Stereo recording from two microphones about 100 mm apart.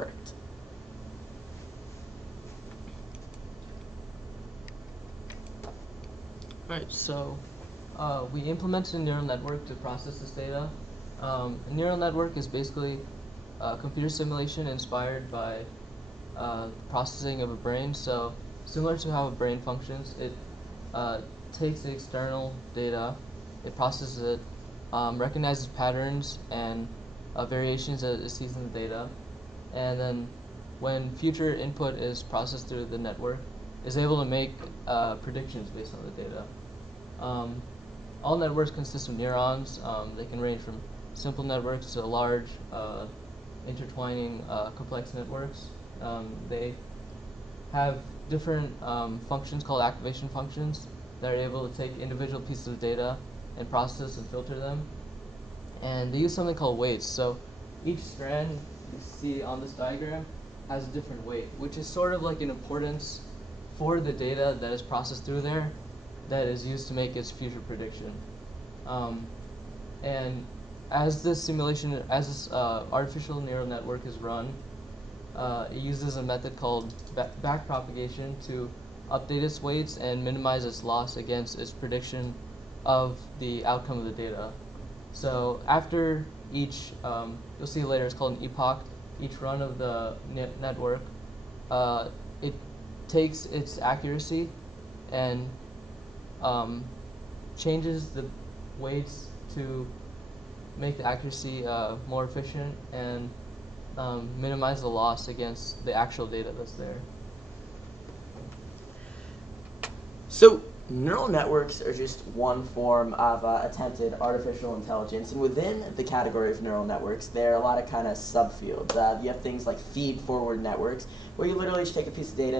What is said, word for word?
Correct. Alright, so uh, we implemented a neural network to process this data. Um, a neural network is basically a computer simulation inspired by uh, processing of a brain. So similar to how a brain functions, it uh, takes the external data, it processes it, um, recognizes patterns and uh, variations that it sees in the data, and then when future input is processed through the network, is able to make uh, predictions based on the data. Um, all networks consist of neurons. Um, they can range from simple networks to large, uh, intertwining, uh, complex networks. Um, they have different um, functions called activation functions that are able to take individual pieces of data and process and filter them. And they use something called weights. So each strand you see on this diagram has a different weight, which is sort of like an importance for the data that is processed through there that is used to make its future prediction. Um, and as this simulation, as this uh, artificial neural network is run, uh, it uses a method called ba backpropagation to update its weights and minimize its loss against its prediction of the outcome of the data. So after each, um, you'll see later, it's called an epoch, each run of the net network, uh, it takes its accuracy and um, changes the weights to make the accuracy uh, more efficient and um, minimize the loss against the actual data that's there. So neural networks are just one form of uh, attempted artificial intelligence, and within the category of neural networks, there are a lot of kind of subfields. Uh, you have things like feed-forward networks, where you literally just take a piece of data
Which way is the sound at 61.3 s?
40° left (ahead or behind).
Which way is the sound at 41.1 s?
45° left (ahead or behind).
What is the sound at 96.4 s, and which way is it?
A man's voice, 40° left (ahead or behind).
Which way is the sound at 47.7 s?
40° left (ahead or behind).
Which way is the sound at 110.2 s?
10° left (ahead or behind).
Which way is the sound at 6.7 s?
15° left (ahead or behind).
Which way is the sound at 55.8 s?
50° left (ahead or behind).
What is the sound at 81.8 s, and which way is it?
A man's voice, 40° left (ahead or behind).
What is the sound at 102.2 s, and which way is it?
Speech, 40° left (ahead or behind).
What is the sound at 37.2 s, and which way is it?
Speech, 45° left (ahead or behind).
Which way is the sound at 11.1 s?
45° left (ahead or behind).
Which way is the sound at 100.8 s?
45° left (ahead or behind).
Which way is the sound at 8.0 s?
35° left (ahead or behind).